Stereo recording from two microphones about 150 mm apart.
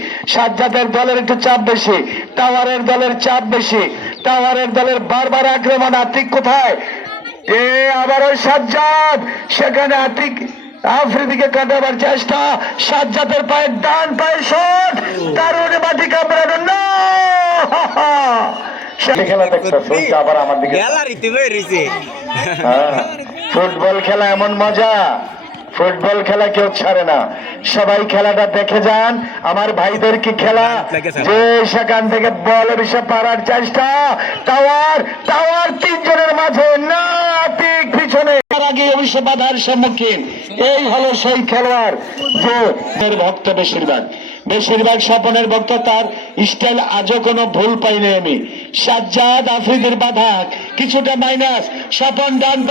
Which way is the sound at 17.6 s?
5° right (ahead or behind).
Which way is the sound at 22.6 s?
Centre (ahead or behind).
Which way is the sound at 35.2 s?
Centre (ahead or behind).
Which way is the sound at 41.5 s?
20° right (ahead or behind).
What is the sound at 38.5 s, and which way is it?
Speech, 50° right (ahead or behind).